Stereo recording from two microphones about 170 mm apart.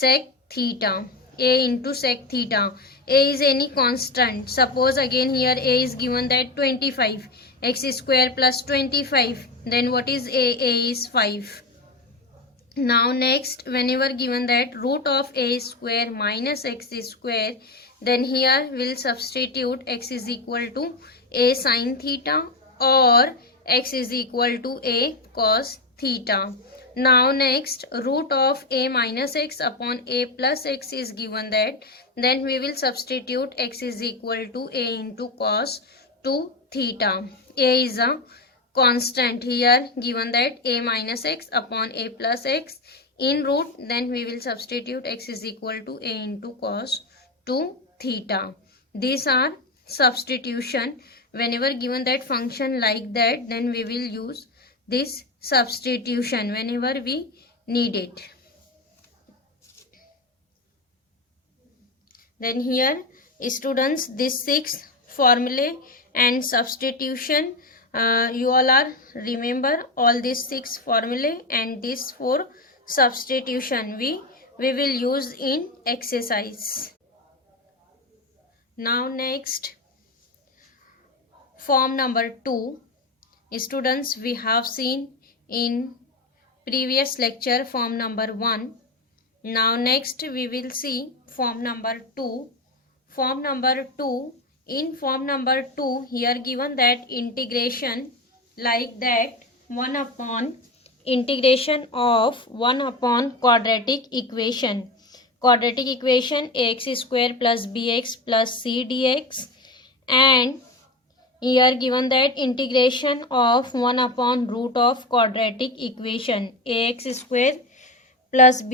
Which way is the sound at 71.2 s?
55° left (ahead or behind).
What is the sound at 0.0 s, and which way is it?
A woman's voice, 65° left (ahead or behind).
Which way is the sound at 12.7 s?
70° left (ahead or behind).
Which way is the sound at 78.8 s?
60° left (ahead or behind).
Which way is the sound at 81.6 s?
55° left (ahead or behind).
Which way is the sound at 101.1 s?
35° left (ahead or behind).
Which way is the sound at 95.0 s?
60° left (ahead or behind).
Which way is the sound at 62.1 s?
55° left (ahead or behind).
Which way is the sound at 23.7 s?
60° left (ahead or behind).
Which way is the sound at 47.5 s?
70° left (ahead or behind).